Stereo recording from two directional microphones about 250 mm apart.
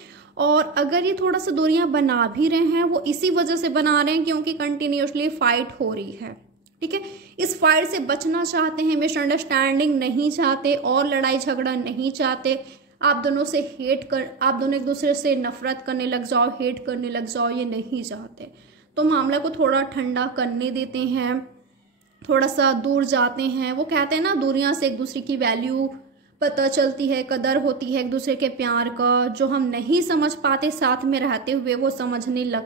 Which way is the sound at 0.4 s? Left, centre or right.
Right.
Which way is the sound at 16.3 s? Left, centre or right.
Right.